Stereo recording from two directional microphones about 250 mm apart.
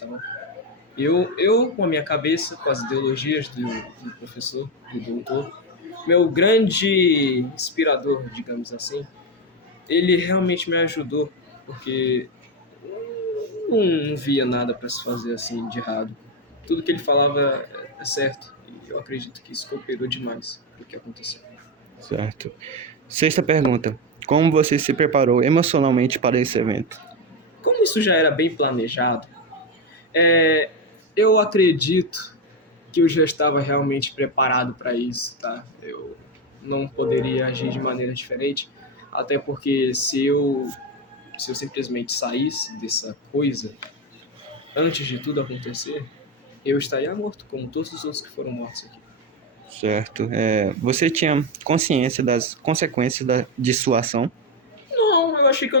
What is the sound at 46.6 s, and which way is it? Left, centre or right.
Speech, left.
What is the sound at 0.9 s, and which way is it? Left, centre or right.
Speech, left.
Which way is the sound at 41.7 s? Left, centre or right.
Left.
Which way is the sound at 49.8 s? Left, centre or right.
Right.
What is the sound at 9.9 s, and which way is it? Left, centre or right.
Speech, left.